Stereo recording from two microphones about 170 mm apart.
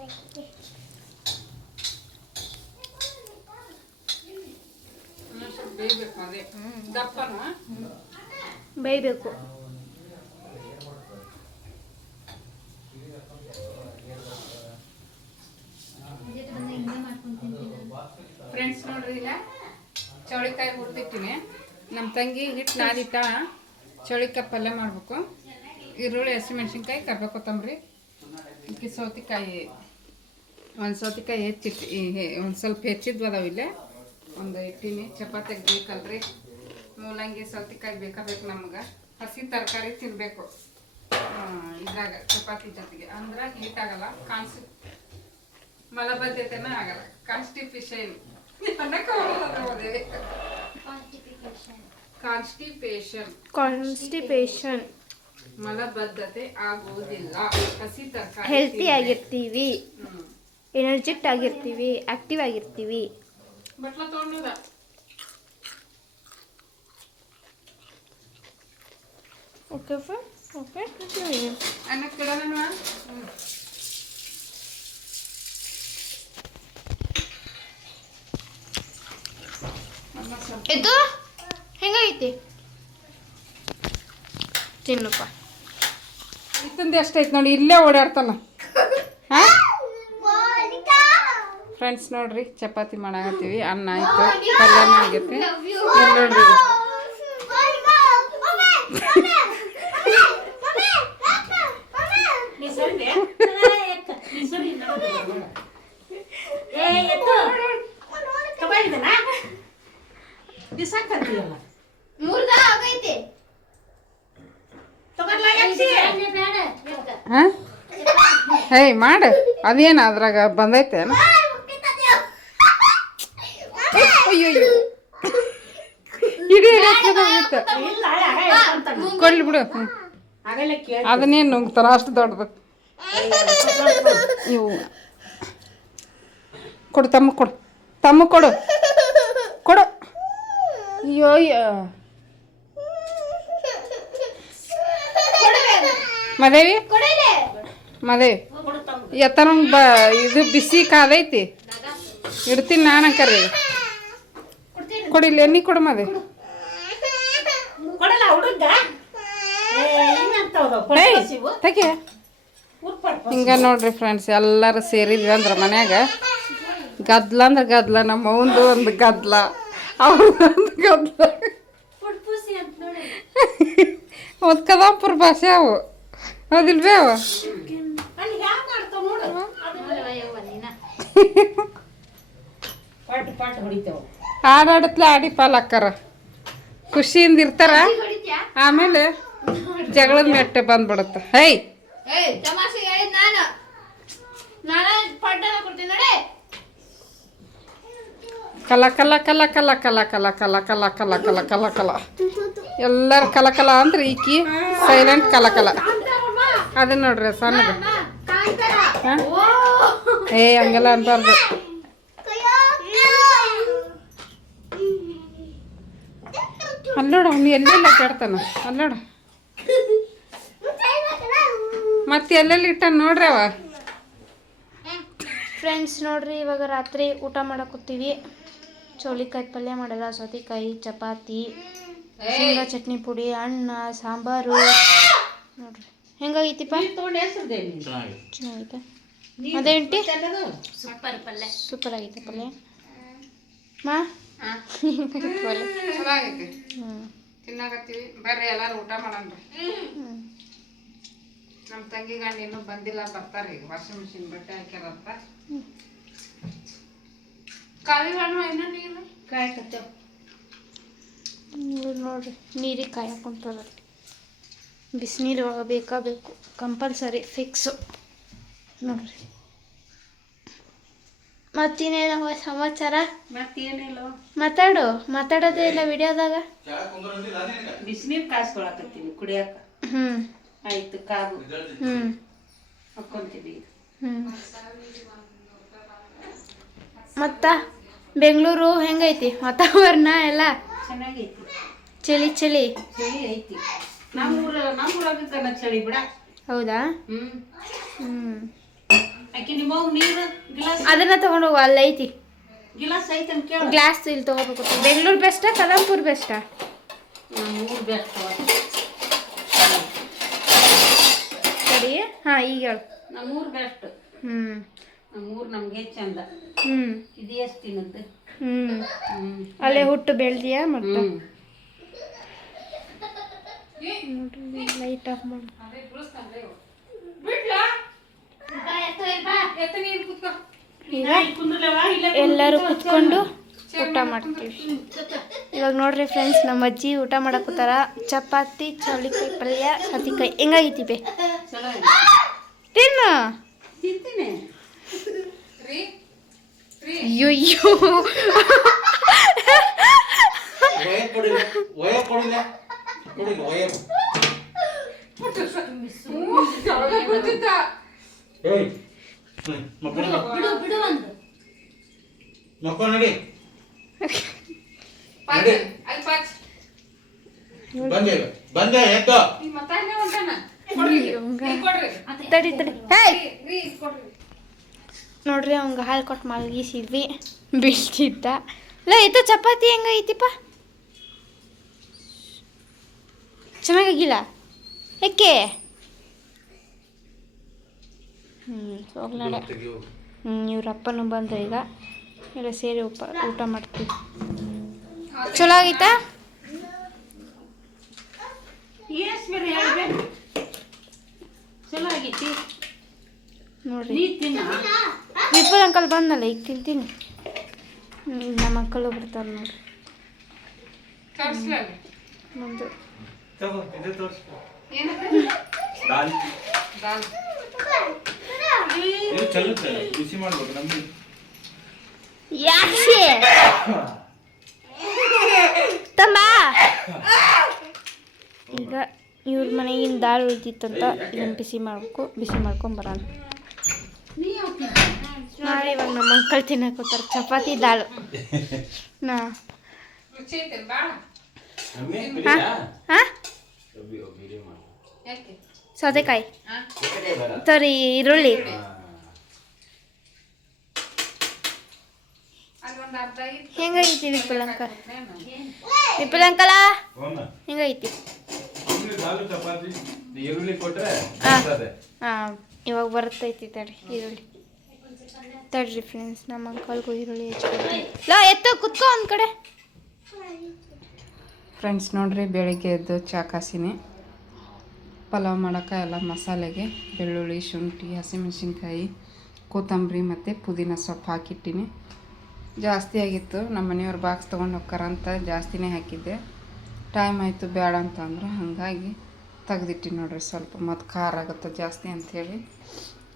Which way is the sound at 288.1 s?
5° right (ahead or behind).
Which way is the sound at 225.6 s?
10° right (ahead or behind).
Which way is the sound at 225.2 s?
10° left (ahead or behind).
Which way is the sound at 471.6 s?
10° right (ahead or behind).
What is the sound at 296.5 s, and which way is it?
Speech, 5° right (ahead or behind).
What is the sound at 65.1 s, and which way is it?
Biting, 10° left (ahead or behind).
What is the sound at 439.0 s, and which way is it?
A child's voice, 10° right (ahead or behind).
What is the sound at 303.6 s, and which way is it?
Speech, centre (ahead or behind).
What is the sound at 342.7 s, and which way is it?
Speech, centre (ahead or behind).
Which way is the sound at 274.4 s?
Centre (ahead or behind).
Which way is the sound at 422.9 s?
10° right (ahead or behind).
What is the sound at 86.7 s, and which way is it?
A woman's voice, 15° left (ahead or behind).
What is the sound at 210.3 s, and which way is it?
Speech, 10° left (ahead or behind).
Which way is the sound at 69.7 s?
Centre (ahead or behind).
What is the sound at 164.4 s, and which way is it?
Speech, 5° left (ahead or behind).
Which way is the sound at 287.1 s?
10° right (ahead or behind).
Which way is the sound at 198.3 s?
10° left (ahead or behind).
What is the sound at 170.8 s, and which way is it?
A woman's voice, 10° right (ahead or behind).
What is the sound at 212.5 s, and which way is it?
Child singing, 35° left (ahead or behind).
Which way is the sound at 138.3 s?
Centre (ahead or behind).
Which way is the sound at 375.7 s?
5° right (ahead or behind).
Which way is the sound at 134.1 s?
20° right (ahead or behind).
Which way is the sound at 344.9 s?
10° right (ahead or behind).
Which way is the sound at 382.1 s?
5° right (ahead or behind).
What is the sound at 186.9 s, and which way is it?
Speech, centre (ahead or behind).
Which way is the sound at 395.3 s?
Centre (ahead or behind).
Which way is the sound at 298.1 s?
10° right (ahead or behind).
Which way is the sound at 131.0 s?
5° left (ahead or behind).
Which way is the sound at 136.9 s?
20° left (ahead or behind).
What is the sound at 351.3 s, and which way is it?
Speech, 10° right (ahead or behind).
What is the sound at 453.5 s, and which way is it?
A woman's voice, centre (ahead or behind).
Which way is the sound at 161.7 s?
5° left (ahead or behind).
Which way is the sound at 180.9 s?
15° left (ahead or behind).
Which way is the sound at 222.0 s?
Centre (ahead or behind).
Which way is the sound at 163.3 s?
Centre (ahead or behind).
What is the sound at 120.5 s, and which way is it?
Speech, 10° left (ahead or behind).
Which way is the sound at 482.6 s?
5° right (ahead or behind).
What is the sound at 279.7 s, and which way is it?
A woman's voice, 10° right (ahead or behind).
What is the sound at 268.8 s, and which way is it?
Speech, 5° right (ahead or behind).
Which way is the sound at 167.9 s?
10° left (ahead or behind).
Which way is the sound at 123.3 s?
70° left (ahead or behind).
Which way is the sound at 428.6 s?
10° right (ahead or behind).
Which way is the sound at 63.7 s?
10° left (ahead or behind).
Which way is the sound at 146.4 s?
5° left (ahead or behind).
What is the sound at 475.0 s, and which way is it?
A woman's voice, centre (ahead or behind).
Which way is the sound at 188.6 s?
10° left (ahead or behind).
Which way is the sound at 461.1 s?
5° left (ahead or behind).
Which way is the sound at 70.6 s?
Centre (ahead or behind).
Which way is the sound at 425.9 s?
10° right (ahead or behind).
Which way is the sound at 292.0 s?
5° right (ahead or behind).